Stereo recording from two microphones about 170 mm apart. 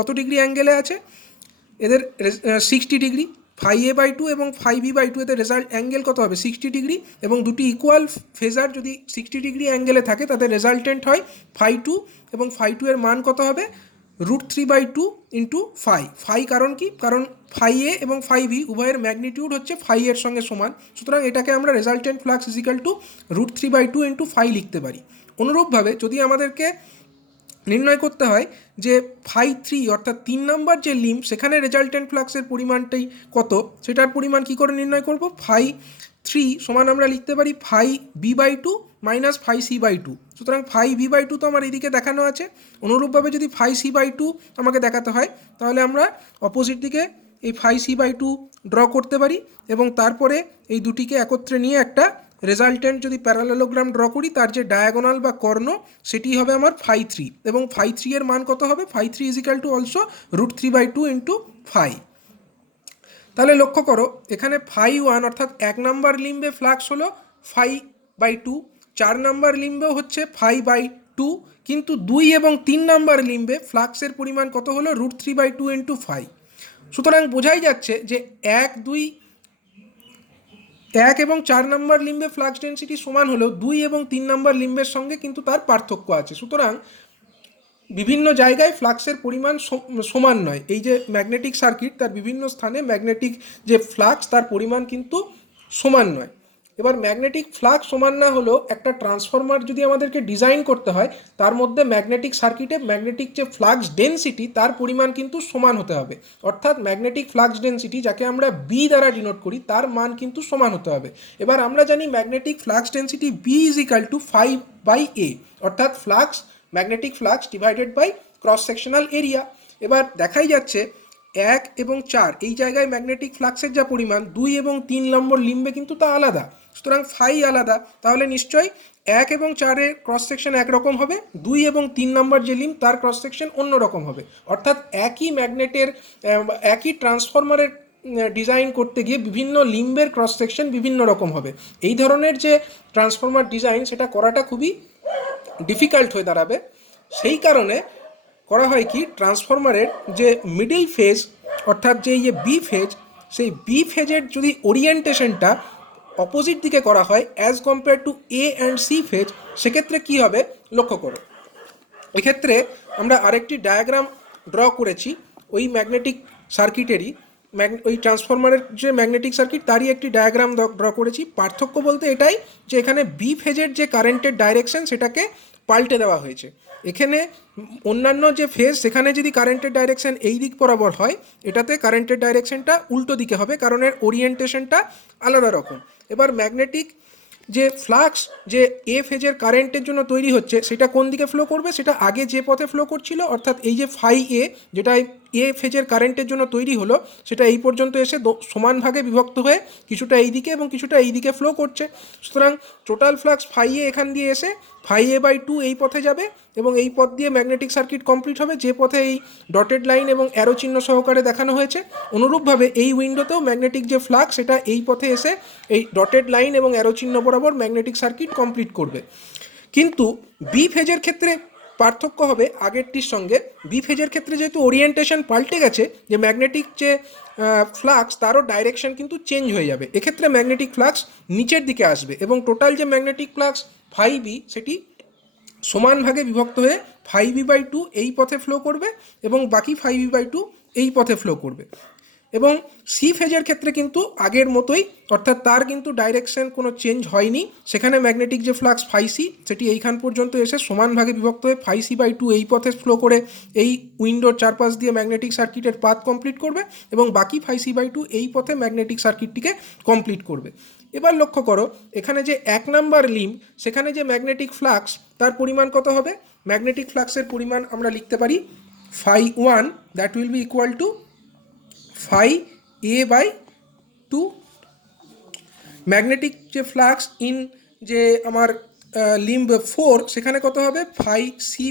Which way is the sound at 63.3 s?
55° left (ahead or behind).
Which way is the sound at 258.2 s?
50° left (ahead or behind).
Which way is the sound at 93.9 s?
45° left (ahead or behind).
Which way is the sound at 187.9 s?
50° left (ahead or behind).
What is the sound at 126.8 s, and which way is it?
Speech, 55° left (ahead or behind).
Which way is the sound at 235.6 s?
50° left (ahead or behind).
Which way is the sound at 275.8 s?
55° left (ahead or behind).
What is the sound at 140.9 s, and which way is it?
Speech, 35° left (ahead or behind).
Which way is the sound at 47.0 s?
70° left (ahead or behind).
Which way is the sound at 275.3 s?
55° left (ahead or behind).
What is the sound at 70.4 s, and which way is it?
Speech, 55° left (ahead or behind).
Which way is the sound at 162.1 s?
45° left (ahead or behind).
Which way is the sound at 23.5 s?
55° left (ahead or behind).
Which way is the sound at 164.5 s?
45° left (ahead or behind).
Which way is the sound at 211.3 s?
40° left (ahead or behind).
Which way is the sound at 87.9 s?
45° left (ahead or behind).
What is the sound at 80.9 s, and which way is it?
Speech, 60° left (ahead or behind).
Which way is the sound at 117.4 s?
45° left (ahead or behind).